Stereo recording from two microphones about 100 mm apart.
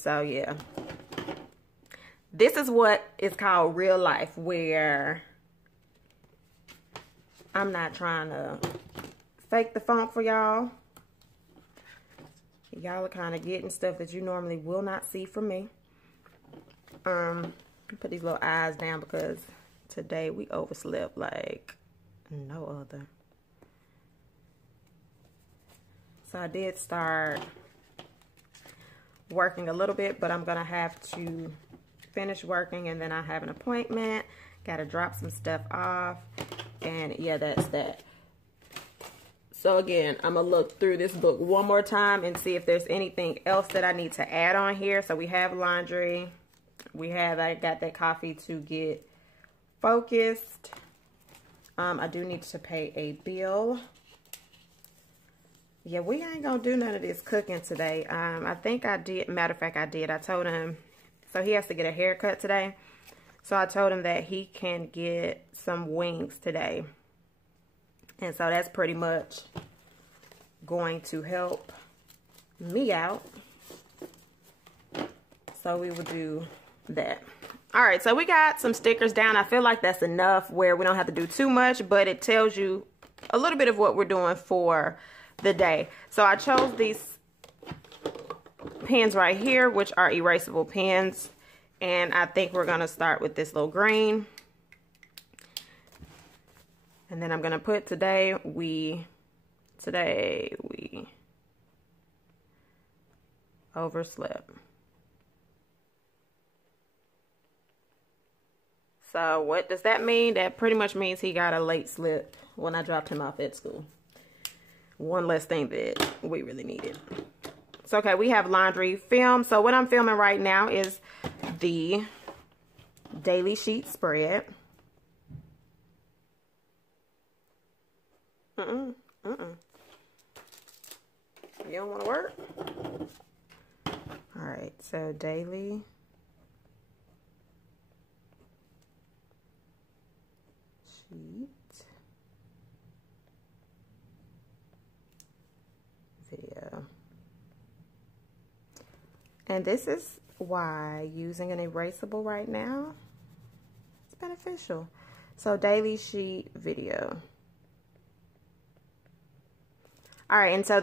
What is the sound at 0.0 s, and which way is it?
Speech, 20° left (ahead or behind).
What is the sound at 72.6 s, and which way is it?
Speech, 30° left (ahead or behind).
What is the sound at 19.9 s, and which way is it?
Speech, 10° left (ahead or behind).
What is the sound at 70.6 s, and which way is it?
Speech, 25° left (ahead or behind).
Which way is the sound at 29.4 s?
20° left (ahead or behind).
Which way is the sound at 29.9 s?
30° left (ahead or behind).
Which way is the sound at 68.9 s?
35° left (ahead or behind).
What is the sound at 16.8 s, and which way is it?
Speech, 40° left (ahead or behind).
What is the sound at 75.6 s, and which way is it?
Speech, 25° left (ahead or behind).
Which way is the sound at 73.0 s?
50° left (ahead or behind).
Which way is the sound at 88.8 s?
15° left (ahead or behind).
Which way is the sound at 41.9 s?
20° left (ahead or behind).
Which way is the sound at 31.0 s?
30° left (ahead or behind).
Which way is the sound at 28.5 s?
35° left (ahead or behind).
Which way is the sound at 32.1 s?
25° left (ahead or behind).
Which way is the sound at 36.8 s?
25° left (ahead or behind).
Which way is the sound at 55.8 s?
35° left (ahead or behind).